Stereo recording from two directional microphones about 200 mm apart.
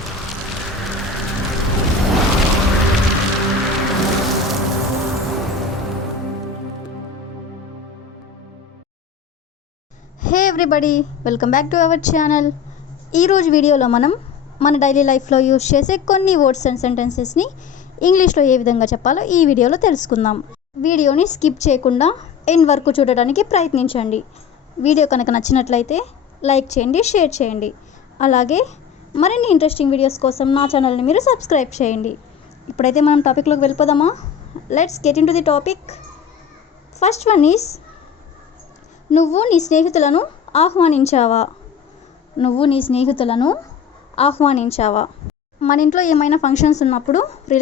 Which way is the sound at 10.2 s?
40° left (ahead or behind).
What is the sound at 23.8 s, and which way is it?
A woman's voice, 30° left (ahead or behind).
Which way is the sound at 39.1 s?
35° left (ahead or behind).